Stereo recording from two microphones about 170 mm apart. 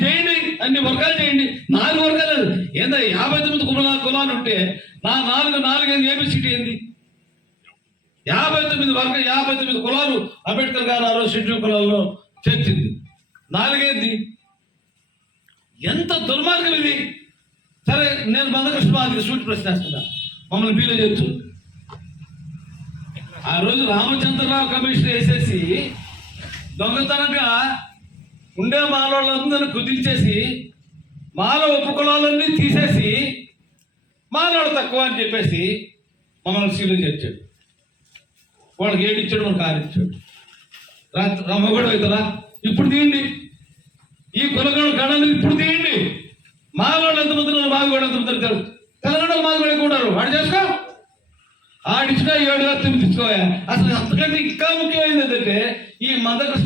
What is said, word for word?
చేయండి, అన్ని వర్గాలు చేయండి. నాలుగు వర్గాలు ఏందా యాభై తొమ్మిది కులా కులాలు ఉంటే నా నాలుగు నాలుగైదు ఏబిసిటీ ఏంది? యాభై తొమ్మిది వర్గ యాభై తొమ్మిది కులాలు అంబేద్కర్ గారు ఆ రోజు షెడ్యూల్ కులాల్లో చేర్చింది. నాలుగైంది. ఎంత దుర్మార్గం ఇది! సరే, నేను మందకృష్ణ బాబుకి సూటి ప్రశ్న వేస్తున్నా, మమ్మల్ని ఫీల్ చేయొచ్చు. ఆ రోజు రామచంద్రరావు కమిషన్ వేసేసి దొంగతనంగా ఉండే మాలోళ్ళందరినీ కుదించేసి మాల ఉపకులాలన్నీ తీసేసి మాలోడు తక్కువ అని చెప్పేసి మమ్మల్ని సీలు చేర్చాడు. వాళ్ళకి ఏడిచ్చాడు, మనకు ఆరిచ్చాడు. రాత్రి రమ్మగడు అవుతారా? ఇప్పుడు తీయండి, ఈ కులగడు గణని ఇప్పుడు తీయండి. మాగవాళ్ళు ఎంతమంది ఉన్నారు, మాగవాళ్ళు ఎంతమంది తెలుసు. తెలంగాణలో మాగవాళ్ళు ఎక్కువ ఉంటారు. వాడు చేసుకో, ఆడిచ్చుకో, ఏడు వేల తొమ్మిది తీసుకోవాలి. అసలు అంతకంటే ఇంకా ముఖ్యమైనది ఏంటంటే ఈ మందకృష్ణ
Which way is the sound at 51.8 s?
5° left (ahead or behind).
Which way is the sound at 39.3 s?
5° left (ahead or behind).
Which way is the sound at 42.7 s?
5° left (ahead or behind).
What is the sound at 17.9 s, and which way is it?
A man's voice, 20° left (ahead or behind).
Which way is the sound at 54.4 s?
15° right (ahead or behind).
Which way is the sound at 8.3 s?
10° left (ahead or behind).